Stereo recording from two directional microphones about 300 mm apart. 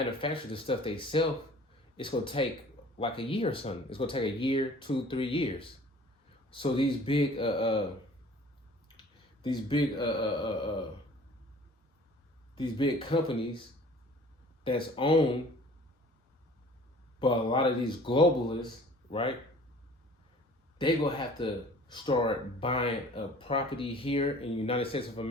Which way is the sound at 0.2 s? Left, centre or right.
Centre.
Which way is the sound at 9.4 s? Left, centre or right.
Centre.